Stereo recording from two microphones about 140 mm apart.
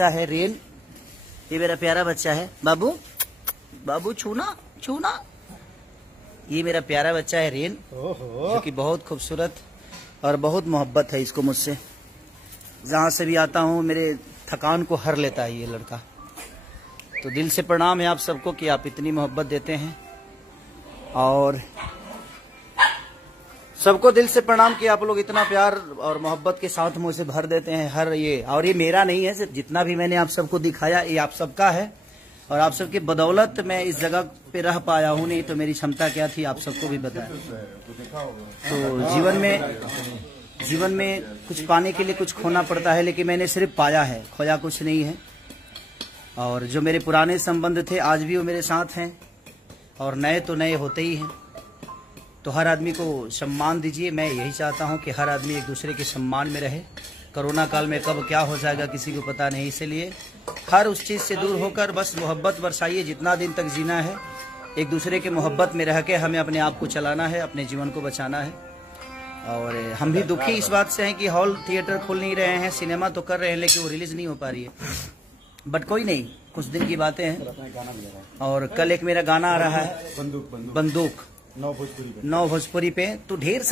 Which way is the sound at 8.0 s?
50° right (ahead or behind).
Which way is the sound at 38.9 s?
10° right (ahead or behind).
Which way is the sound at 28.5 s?
15° right (ahead or behind).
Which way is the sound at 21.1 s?
15° right (ahead or behind).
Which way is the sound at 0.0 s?
20° right (ahead or behind).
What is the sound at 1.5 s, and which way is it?
A man's voice, 15° right (ahead or behind).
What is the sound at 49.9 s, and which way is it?
A man's voice, centre (ahead or behind).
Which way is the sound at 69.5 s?
Centre (ahead or behind).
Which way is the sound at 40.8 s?
10° right (ahead or behind).